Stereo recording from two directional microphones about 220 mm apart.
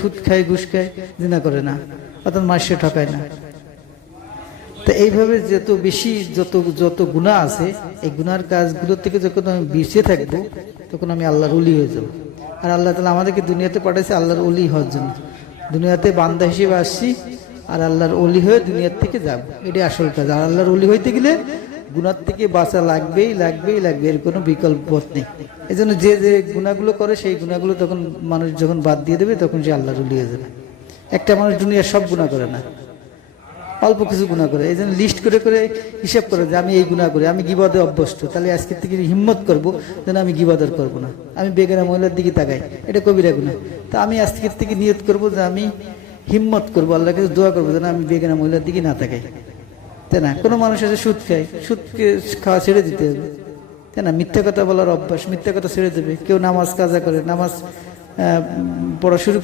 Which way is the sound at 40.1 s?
35° left (ahead or behind).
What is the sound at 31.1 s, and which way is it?
A man's voice, 40° left (ahead or behind).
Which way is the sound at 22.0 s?
40° left (ahead or behind).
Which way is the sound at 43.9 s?
35° left (ahead or behind).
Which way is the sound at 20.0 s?
35° left (ahead or behind).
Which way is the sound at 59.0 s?
35° left (ahead or behind).